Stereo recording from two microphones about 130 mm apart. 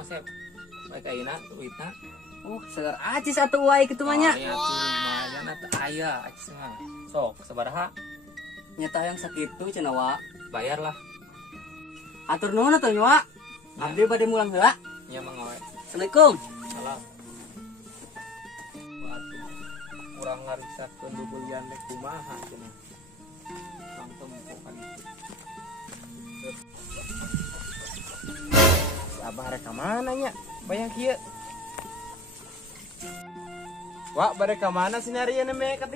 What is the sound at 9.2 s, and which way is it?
Speech, centre (ahead or behind).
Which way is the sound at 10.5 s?
10° right (ahead or behind).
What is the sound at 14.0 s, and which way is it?
A man's voice, 35° left (ahead or behind).